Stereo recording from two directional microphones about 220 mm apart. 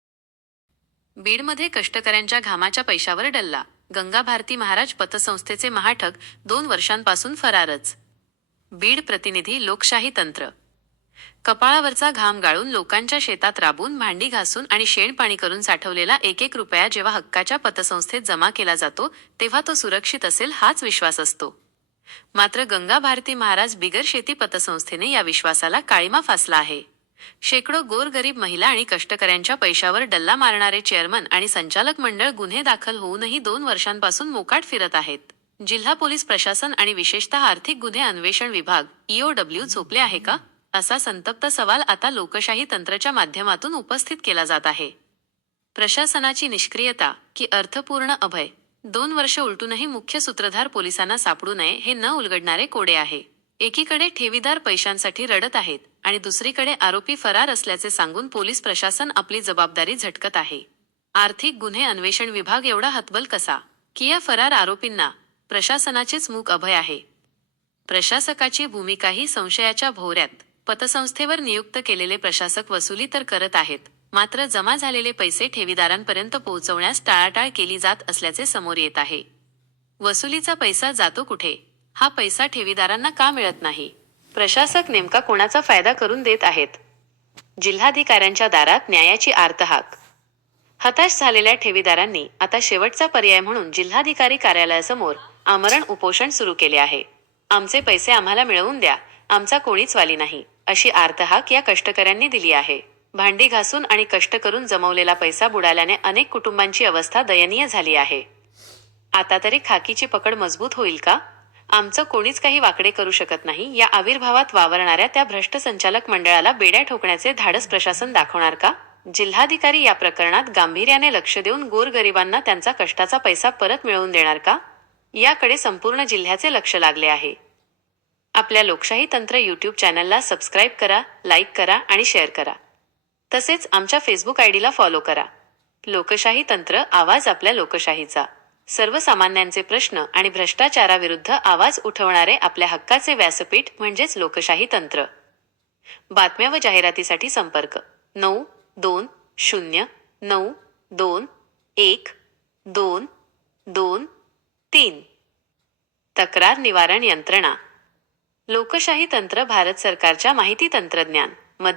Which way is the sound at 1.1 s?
35° right (ahead or behind).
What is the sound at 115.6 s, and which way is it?
A woman's voice, 40° right (ahead or behind).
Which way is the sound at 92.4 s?
40° right (ahead or behind).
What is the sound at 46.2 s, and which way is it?
A woman's voice, 45° right (ahead or behind).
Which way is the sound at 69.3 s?
40° right (ahead or behind).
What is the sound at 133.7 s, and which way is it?
A woman's voice, 40° right (ahead or behind).